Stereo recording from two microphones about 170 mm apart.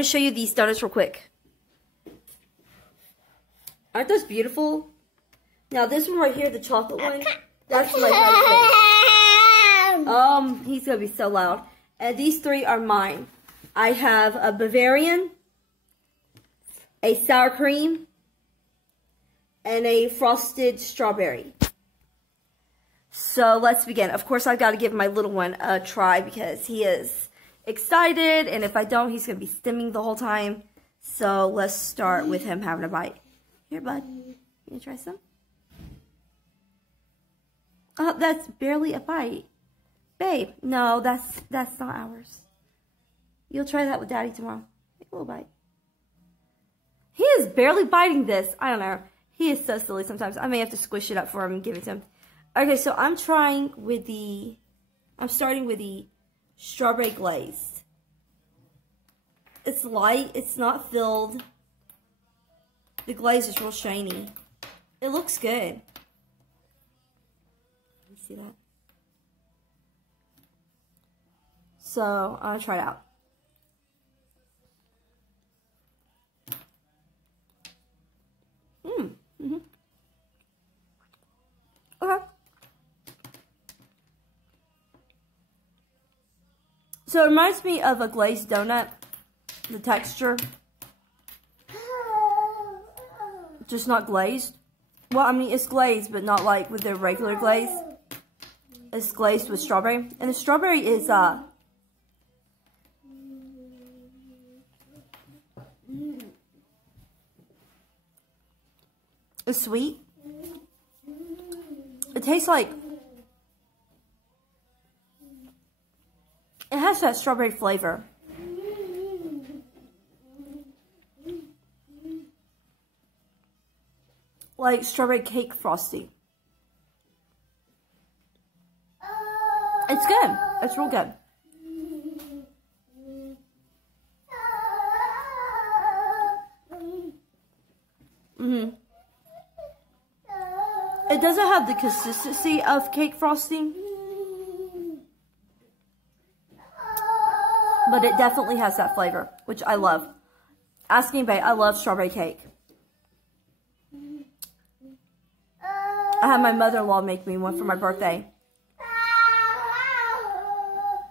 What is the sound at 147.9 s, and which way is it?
A woman's voice, 15° right (ahead or behind).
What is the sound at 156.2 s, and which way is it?
A woman's voice, 15° right (ahead or behind).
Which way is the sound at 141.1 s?
15° right (ahead or behind).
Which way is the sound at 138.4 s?
25° right (ahead or behind).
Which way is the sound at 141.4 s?
5° right (ahead or behind).